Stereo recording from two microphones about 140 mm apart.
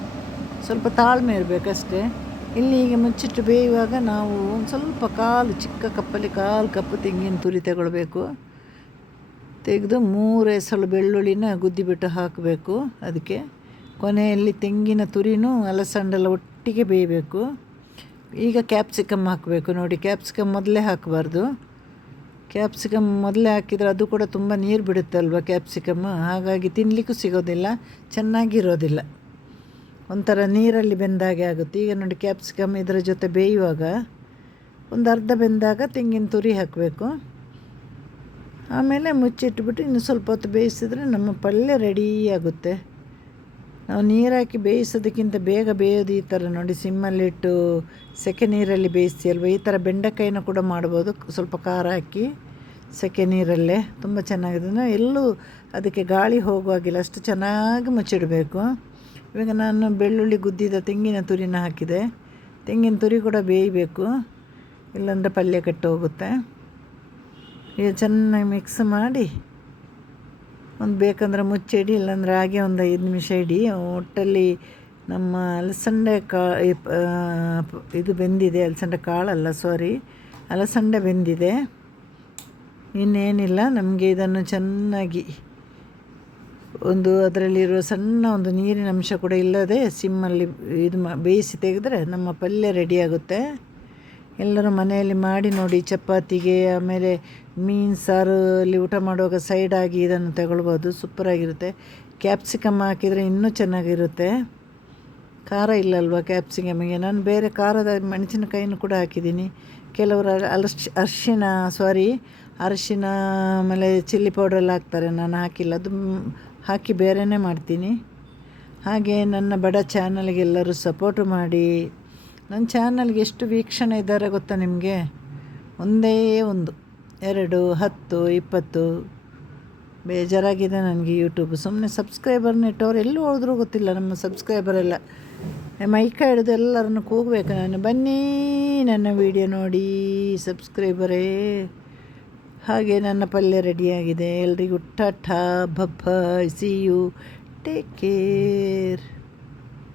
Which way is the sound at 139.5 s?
5° left (ahead or behind).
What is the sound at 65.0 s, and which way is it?
Speech, 15° left (ahead or behind).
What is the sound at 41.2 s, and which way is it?
Speech, 15° left (ahead or behind).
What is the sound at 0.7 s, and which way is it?
Speech, centre (ahead or behind).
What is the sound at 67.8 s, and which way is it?
Speech, 10° left (ahead or behind).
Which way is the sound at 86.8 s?
5° left (ahead or behind).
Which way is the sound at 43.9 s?
5° left (ahead or behind).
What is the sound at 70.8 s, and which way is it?
Speech, 5° left (ahead or behind).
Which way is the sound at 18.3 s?
Centre (ahead or behind).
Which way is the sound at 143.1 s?
20° left (ahead or behind).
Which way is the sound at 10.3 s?
5° right (ahead or behind).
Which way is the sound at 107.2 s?
5° left (ahead or behind).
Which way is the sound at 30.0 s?
5° left (ahead or behind).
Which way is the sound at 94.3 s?
10° left (ahead or behind).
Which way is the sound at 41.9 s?
Centre (ahead or behind).